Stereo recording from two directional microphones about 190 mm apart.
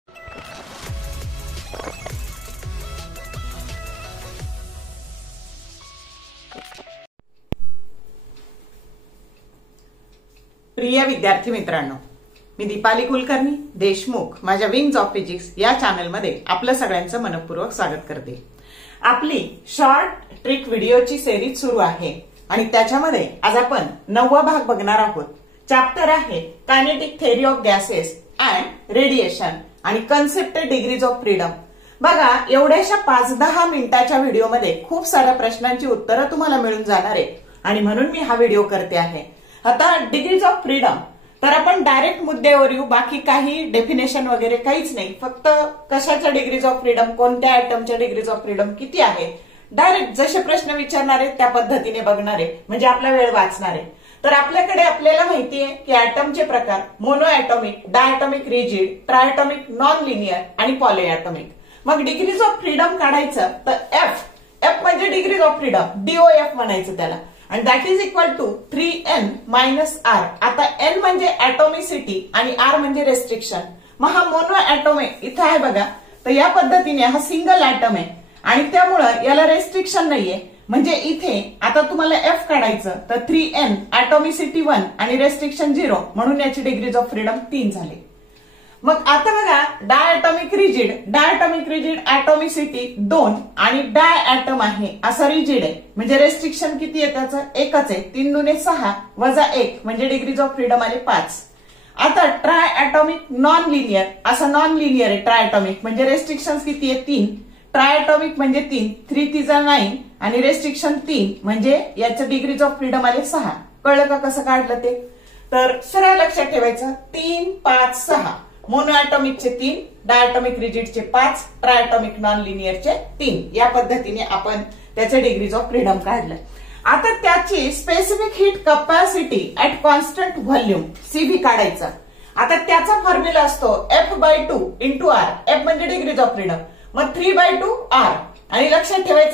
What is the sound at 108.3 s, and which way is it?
A woman's voice, centre (ahead or behind).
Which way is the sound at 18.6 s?
Centre (ahead or behind).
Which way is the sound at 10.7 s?
20° left (ahead or behind).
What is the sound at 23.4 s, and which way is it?
A woman's voice, 10° left (ahead or behind).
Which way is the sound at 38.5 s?
15° left (ahead or behind).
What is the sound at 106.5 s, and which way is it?
A woman's voice, centre (ahead or behind).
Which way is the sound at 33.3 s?
20° left (ahead or behind).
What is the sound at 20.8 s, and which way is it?
A woman's voice, 25° left (ahead or behind).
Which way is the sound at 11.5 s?
Centre (ahead or behind).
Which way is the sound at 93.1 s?
Centre (ahead or behind).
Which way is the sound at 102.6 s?
Centre (ahead or behind).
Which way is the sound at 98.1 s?
5° left (ahead or behind).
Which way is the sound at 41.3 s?
30° left (ahead or behind).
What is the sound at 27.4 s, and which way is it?
A woman's voice, 25° left (ahead or behind).